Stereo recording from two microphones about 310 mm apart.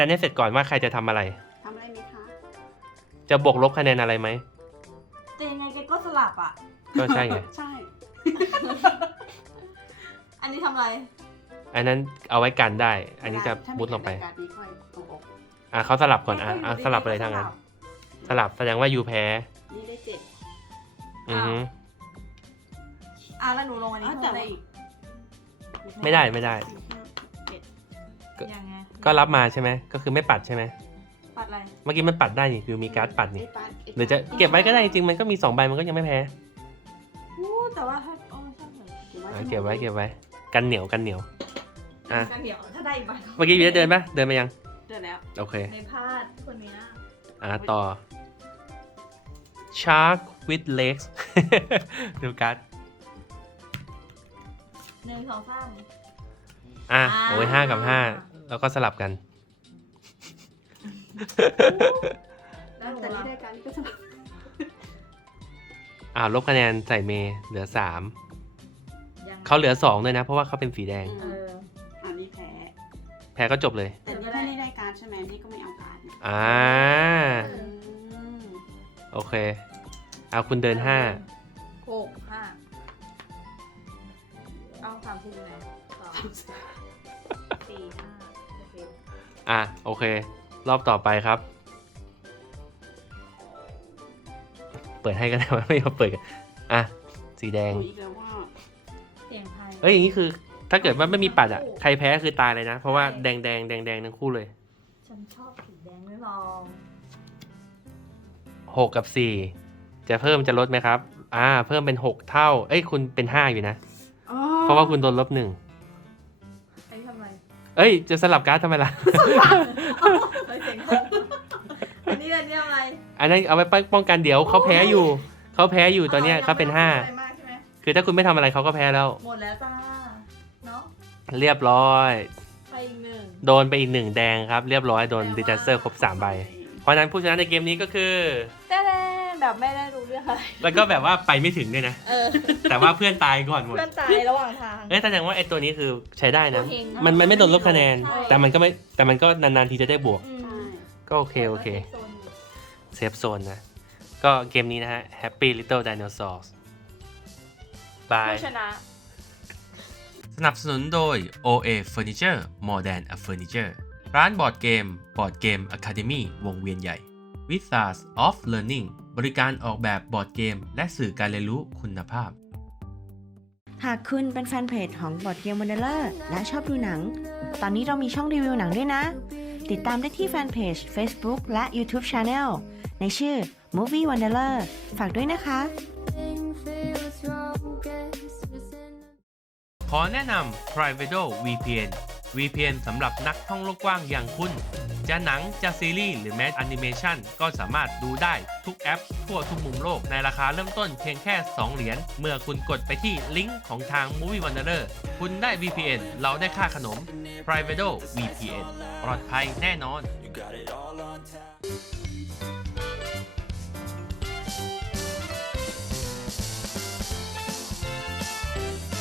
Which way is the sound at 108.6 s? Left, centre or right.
Centre.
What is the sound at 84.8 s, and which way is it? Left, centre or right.
Music, centre.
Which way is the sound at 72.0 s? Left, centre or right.
Centre.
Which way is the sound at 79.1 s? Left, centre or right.
Centre.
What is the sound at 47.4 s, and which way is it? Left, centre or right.
Speech, centre.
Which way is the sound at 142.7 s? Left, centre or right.
Centre.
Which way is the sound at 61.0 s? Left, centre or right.
Centre.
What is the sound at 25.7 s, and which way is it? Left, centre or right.
Speech, centre.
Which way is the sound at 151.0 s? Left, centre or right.
Centre.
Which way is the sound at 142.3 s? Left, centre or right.
Left.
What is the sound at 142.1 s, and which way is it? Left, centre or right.
A woman's voice, centre.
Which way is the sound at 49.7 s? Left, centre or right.
Centre.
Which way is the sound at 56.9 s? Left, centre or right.
Centre.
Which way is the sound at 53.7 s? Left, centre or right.
Centre.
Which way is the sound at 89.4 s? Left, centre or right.
Centre.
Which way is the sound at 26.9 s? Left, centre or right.
Centre.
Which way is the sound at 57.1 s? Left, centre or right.
Centre.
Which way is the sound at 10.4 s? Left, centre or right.
Centre.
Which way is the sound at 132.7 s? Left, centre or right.
Centre.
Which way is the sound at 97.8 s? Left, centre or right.
Centre.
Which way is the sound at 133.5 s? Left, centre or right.
Centre.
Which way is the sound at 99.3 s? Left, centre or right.
Centre.